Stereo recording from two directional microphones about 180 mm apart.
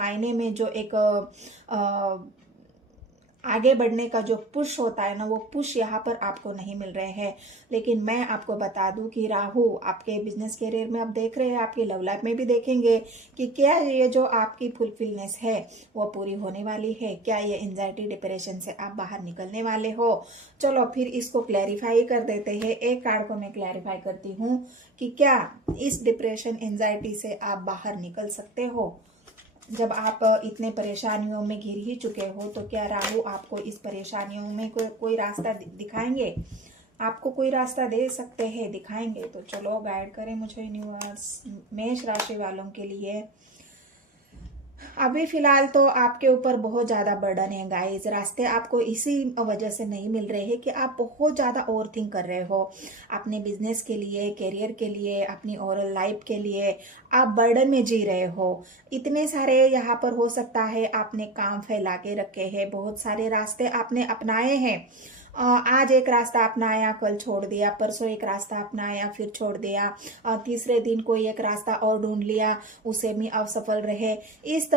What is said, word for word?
मायने में जो एक आ, आगे बढ़ने का जो पुश होता है ना, वो पुश यहाँ पर आपको नहीं मिल रहे हैं। लेकिन मैं आपको बता दूं कि राहु आपके बिजनेस करियर में आप देख रहे हैं, आपकी लव लाइफ में भी देखेंगे कि क्या ये जो आपकी फुलफिलनेस है वो पूरी होने वाली है, क्या ये एंजाइटी डिप्रेशन से आप बाहर निकलने वाले हो। चलो फिर इसको क्लैरिफाई कर देते हैं। एक कार्ड को मैं क्लैरिफाई करती हूँ कि क्या इस डिप्रेशन एंजाइटी से आप बाहर निकल सकते हो। जब आप इतने परेशानियों में घिर ही चुके हो तो क्या राहु आपको इस परेशानियों में कोई कोई रास्ता दिखाएंगे, आपको कोई रास्ता दे सकते हैं, दिखाएंगे। तो चलो गाइड करें मुझे यूनिवर्स मेष राशि वालों के लिए। अभी फिलहाल तो आपके ऊपर बहुत ज्यादा बर्डन है गाइस। रास्ते आपको इसी वजह से नहीं मिल रहे हैं कि आप बहुत ज्यादा ओवरथिंक कर रहे हो अपने बिजनेस के लिए, करियर के लिए, अपनी ओवरऑल लाइफ के लिए। आप बर्डन में जी रहे हो। इतने सारे यहाँ पर हो सकता है आपने काम फैला के रखे हैं, बहुत सारे रास्ते आपने अपनाए हैं। आज एक रास्ता अपनाया, कल छोड़ दिया, परसों एक रास्ता अपनाया, फिर छोड़ दिया, तीसरे दिन कोई एक रास्ता और ढूंढ लिया, उसे भी असफल रहे। इस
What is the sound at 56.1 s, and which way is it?
A woman's voice, 50° right (ahead or behind).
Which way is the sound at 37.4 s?
45° right (ahead or behind).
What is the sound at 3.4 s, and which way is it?
A woman's voice, 40° right (ahead or behind).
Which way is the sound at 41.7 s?
45° right (ahead or behind).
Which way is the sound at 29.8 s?
40° right (ahead or behind).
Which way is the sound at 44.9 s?
50° right (ahead or behind).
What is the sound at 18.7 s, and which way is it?
A woman's voice, 45° right (ahead or behind).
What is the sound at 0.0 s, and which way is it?
A woman's voice, 40° right (ahead or behind).